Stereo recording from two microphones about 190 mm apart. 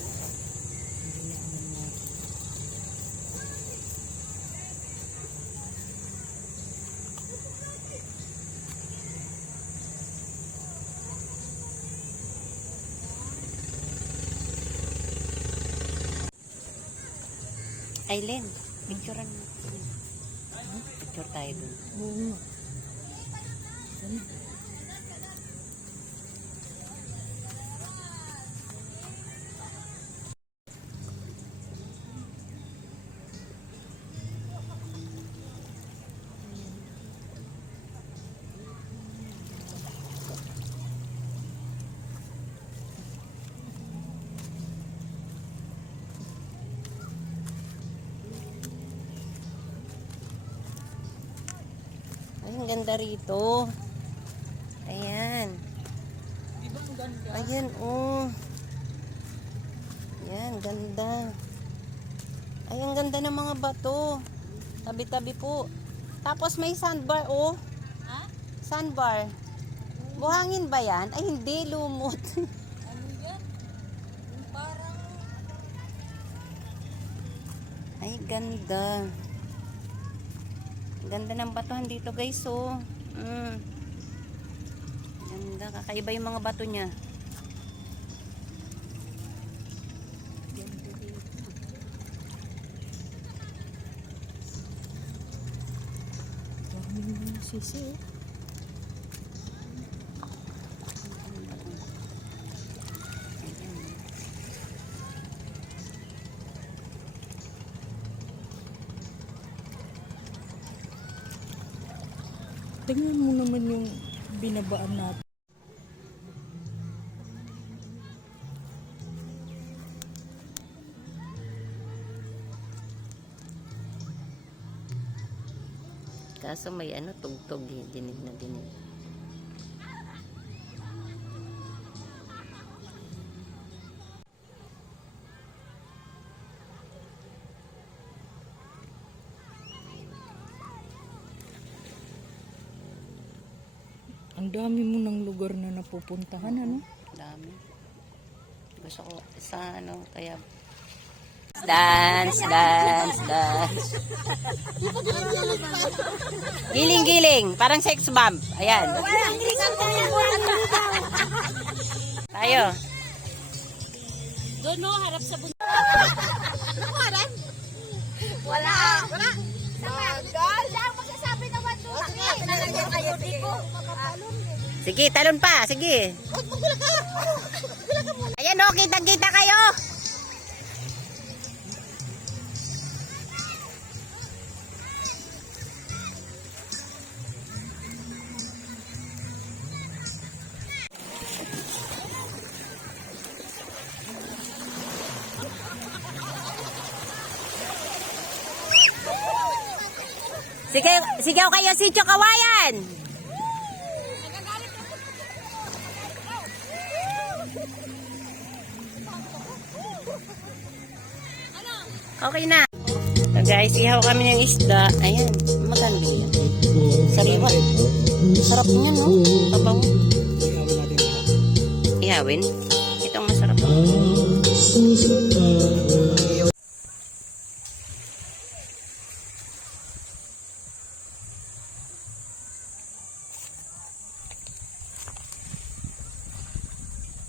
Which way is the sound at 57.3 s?
15° left (ahead or behind).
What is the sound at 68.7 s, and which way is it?
Speech, 20° left (ahead or behind).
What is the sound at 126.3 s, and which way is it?
Speech, 5° left (ahead or behind).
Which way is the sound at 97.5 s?
35° left (ahead or behind).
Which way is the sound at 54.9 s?
10° left (ahead or behind).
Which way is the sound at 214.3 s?
25° right (ahead or behind).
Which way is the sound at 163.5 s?
50° right (ahead or behind).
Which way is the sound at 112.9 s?
55° left (ahead or behind).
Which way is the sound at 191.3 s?
35° right (ahead or behind).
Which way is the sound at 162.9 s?
15° right (ahead or behind).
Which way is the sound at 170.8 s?
Centre (ahead or behind).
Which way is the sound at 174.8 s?
10° right (ahead or behind).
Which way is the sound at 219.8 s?
25° left (ahead or behind).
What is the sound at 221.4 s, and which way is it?
Music, 30° left (ahead or behind).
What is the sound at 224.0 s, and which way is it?
Music, 15° left (ahead or behind).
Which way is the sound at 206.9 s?
Centre (ahead or behind).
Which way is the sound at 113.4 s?
50° left (ahead or behind).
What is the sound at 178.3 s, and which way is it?
Speech, 10° left (ahead or behind).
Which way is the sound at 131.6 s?
30° left (ahead or behind).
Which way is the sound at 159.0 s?
10° right (ahead or behind).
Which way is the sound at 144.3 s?
35° right (ahead or behind).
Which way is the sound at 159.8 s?
10° left (ahead or behind).